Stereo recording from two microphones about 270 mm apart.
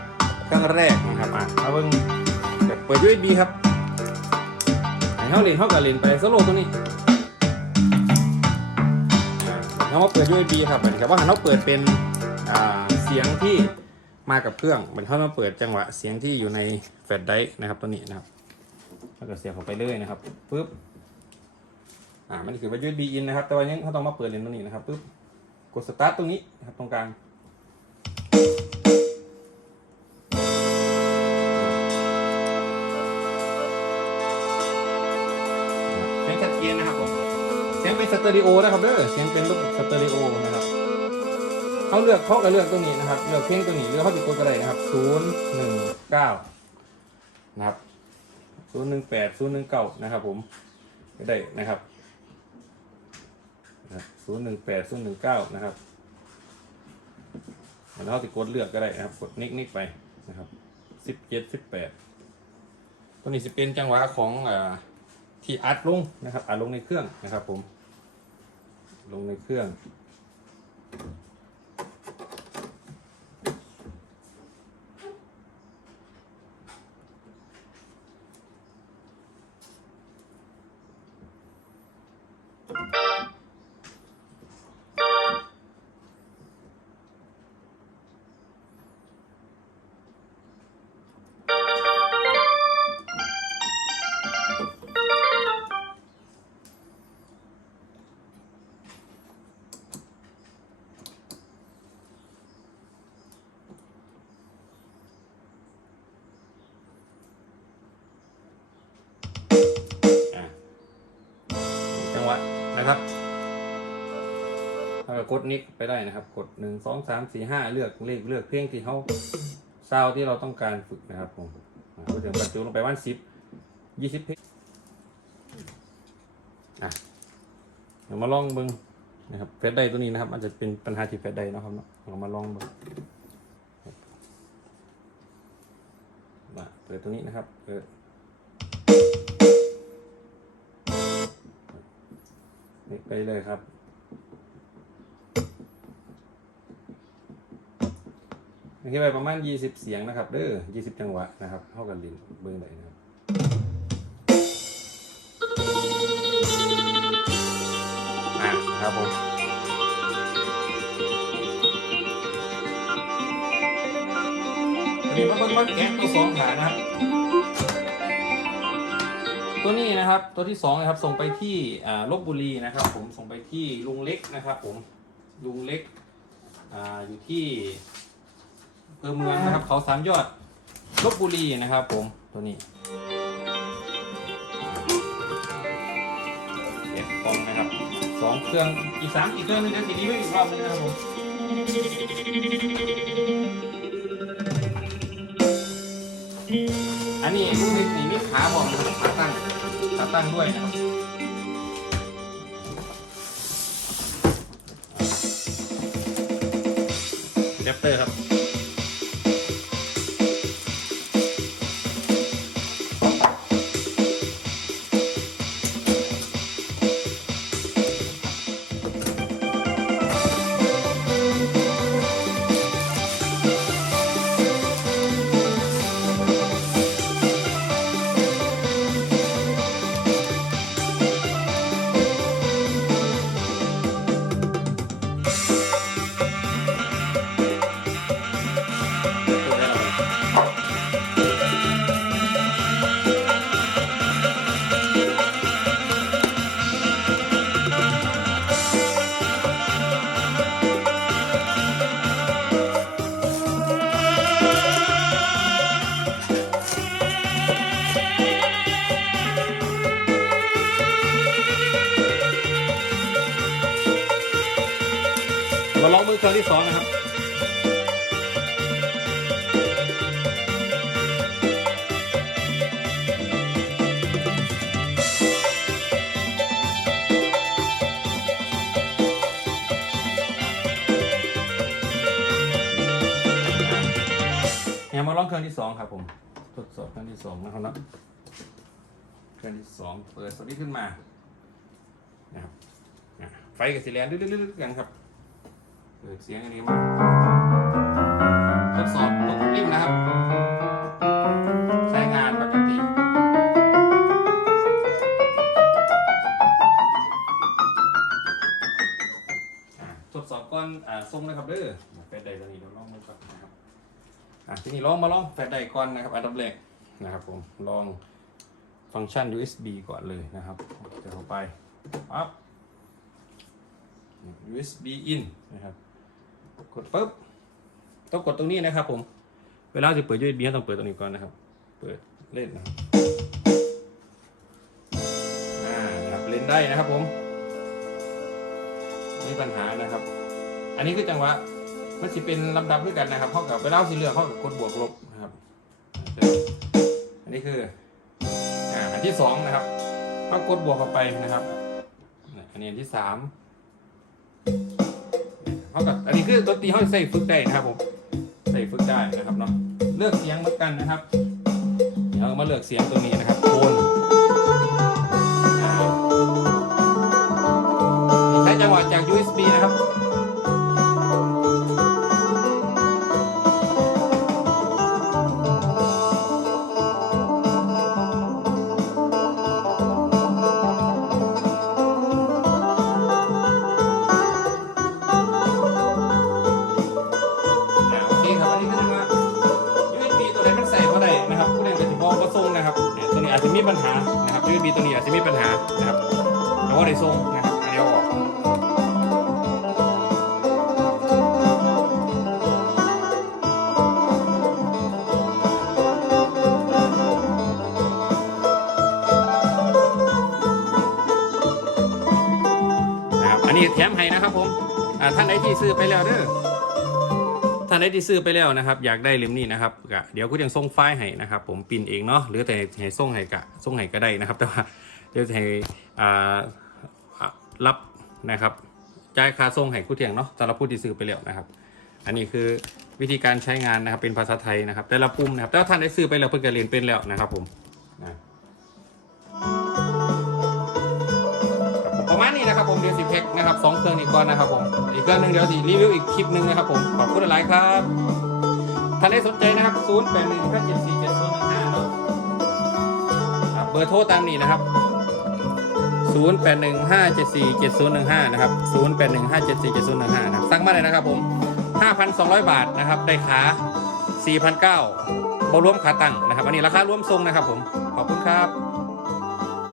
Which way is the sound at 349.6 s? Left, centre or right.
Centre.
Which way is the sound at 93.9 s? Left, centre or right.
Centre.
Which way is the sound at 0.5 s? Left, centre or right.
Centre.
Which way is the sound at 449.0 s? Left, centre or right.
Left.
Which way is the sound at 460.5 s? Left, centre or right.
Left.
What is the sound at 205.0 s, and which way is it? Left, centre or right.
Music, centre.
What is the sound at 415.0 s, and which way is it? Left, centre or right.
Speech, left.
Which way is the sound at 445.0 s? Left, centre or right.
Left.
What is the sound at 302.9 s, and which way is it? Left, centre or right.
Music, centre.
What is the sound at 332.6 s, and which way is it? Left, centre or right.
Music, centre.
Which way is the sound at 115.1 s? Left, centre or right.
Centre.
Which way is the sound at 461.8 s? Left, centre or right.
Left.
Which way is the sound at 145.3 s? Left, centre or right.
Centre.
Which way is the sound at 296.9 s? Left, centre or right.
Centre.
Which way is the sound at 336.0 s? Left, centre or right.
Left.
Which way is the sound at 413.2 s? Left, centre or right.
Left.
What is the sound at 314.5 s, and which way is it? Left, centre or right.
Speech, left.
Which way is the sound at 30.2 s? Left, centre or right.
Centre.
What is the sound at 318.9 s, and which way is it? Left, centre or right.
Speech, left.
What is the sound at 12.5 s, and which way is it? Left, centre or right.
Music, centre.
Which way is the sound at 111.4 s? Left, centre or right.
Centre.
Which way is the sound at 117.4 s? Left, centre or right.
Centre.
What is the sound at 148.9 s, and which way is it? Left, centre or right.
Speech, centre.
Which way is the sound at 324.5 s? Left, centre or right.
Left.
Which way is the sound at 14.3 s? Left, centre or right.
Centre.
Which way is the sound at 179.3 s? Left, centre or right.
Left.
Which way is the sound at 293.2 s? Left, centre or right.
Left.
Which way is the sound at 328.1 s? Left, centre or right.
Left.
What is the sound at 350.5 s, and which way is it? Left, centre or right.
Speech, left.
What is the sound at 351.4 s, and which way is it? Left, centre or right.
Music, centre.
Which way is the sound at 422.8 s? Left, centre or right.
Left.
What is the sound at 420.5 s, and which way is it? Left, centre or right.
Speech, left.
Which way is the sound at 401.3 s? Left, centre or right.
Centre.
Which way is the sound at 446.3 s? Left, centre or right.
Left.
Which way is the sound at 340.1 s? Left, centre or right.
Centre.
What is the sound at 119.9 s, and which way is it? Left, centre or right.
Speech, centre.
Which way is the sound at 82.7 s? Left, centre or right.
Centre.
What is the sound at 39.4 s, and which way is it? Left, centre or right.
Music, centre.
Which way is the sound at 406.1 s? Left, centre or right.
Centre.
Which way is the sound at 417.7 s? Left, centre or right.
Left.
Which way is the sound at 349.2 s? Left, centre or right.
Left.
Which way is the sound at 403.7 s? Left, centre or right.
Centre.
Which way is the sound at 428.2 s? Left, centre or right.
Left.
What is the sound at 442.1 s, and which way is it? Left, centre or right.
Music, left.